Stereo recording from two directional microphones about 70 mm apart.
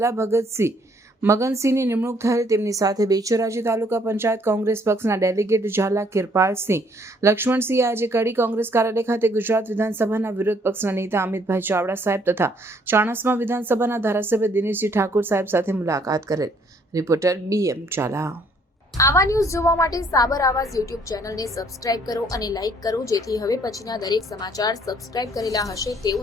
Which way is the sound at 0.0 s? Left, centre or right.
Right.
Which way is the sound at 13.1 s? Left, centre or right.
Right.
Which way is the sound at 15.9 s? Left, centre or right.
Right.